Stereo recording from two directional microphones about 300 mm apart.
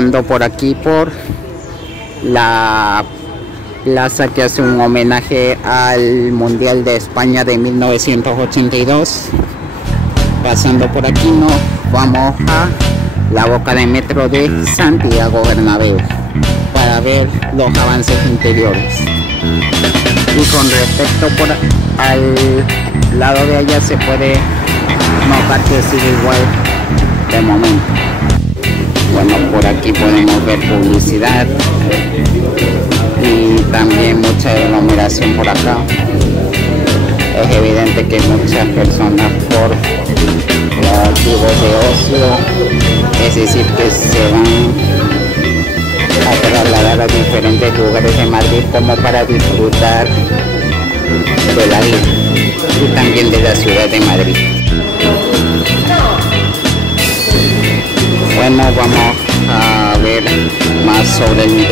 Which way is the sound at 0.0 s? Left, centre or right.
Centre.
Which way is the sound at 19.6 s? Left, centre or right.
Centre.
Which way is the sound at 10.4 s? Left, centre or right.
Right.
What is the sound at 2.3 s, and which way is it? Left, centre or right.
Speech, centre.